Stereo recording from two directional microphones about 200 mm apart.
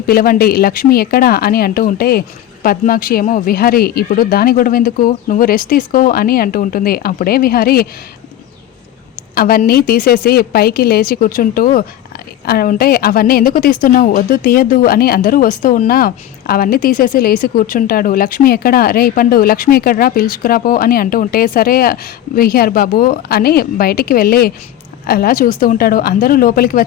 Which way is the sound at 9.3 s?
45° left (ahead or behind).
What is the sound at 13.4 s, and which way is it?
A woman's voice, 45° left (ahead or behind).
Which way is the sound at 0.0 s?
45° left (ahead or behind).